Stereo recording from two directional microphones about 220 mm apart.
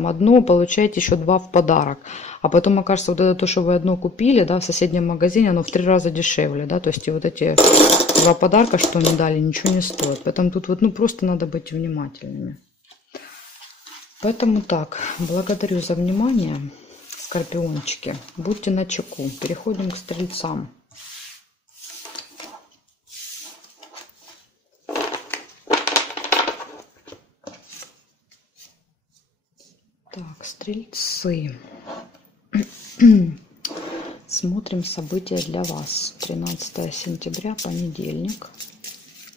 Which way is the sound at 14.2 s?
30° left (ahead or behind).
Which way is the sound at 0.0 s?
30° left (ahead or behind).